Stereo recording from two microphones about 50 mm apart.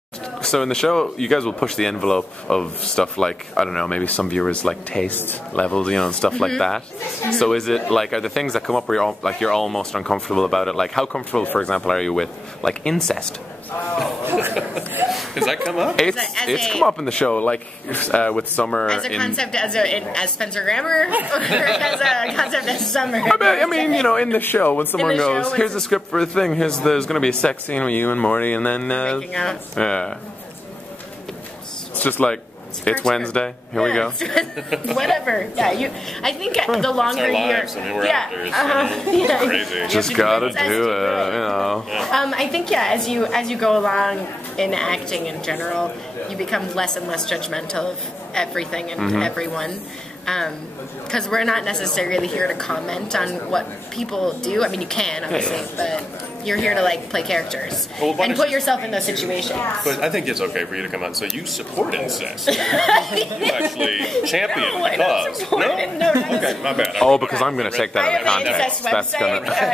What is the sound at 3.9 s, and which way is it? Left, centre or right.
Speech, left.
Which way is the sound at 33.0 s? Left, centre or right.
Centre.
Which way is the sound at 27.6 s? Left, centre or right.
Left.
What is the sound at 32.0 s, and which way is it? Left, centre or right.
Speech, left.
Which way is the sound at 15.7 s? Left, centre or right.
Centre.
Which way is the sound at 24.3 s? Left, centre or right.
Left.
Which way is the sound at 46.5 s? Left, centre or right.
Centre.